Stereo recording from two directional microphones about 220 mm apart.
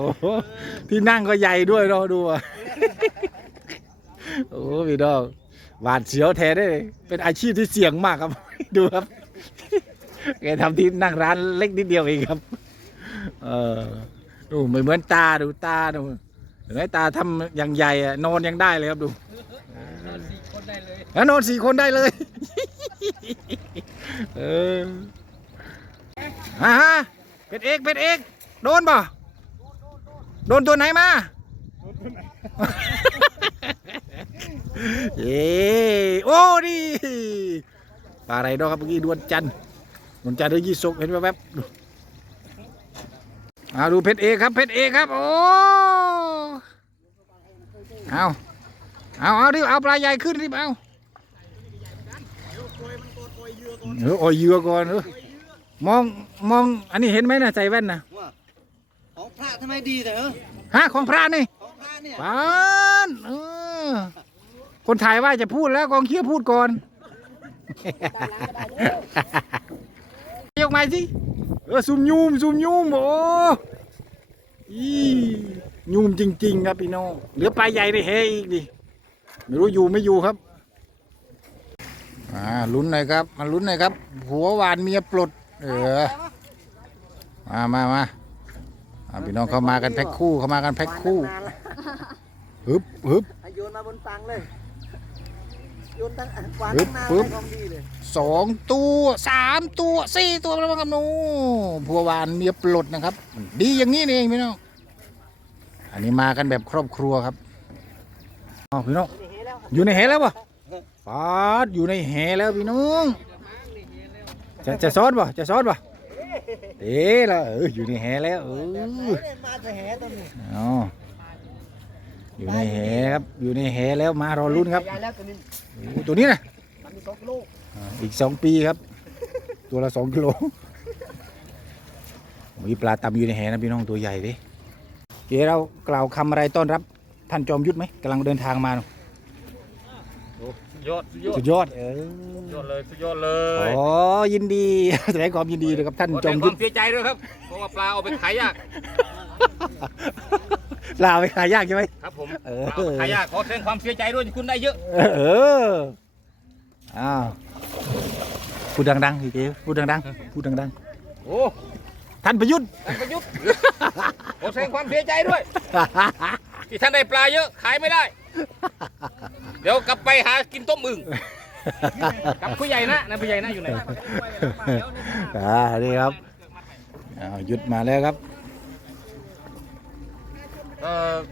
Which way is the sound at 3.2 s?
5° left (ahead or behind).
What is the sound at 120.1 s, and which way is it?
Speech, 50° right (ahead or behind).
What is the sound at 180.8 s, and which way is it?
Speech, 15° right (ahead or behind).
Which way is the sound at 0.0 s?
Centre (ahead or behind).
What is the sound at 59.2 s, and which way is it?
Speech, 40° right (ahead or behind).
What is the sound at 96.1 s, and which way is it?
Speech, 15° right (ahead or behind).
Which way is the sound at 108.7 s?
5° left (ahead or behind).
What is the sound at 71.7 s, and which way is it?
Speech, 5° right (ahead or behind).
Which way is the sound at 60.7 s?
Centre (ahead or behind).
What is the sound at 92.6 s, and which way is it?
Speech, centre (ahead or behind).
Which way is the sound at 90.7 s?
Centre (ahead or behind).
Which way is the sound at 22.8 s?
Centre (ahead or behind).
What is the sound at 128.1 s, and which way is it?
Speech, centre (ahead or behind).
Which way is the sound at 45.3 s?
5° right (ahead or behind).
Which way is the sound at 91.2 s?
10° right (ahead or behind).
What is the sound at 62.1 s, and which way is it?
Speech, centre (ahead or behind).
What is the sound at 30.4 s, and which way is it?
Speech, centre (ahead or behind).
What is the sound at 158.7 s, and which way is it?
Speech, 5° left (ahead or behind).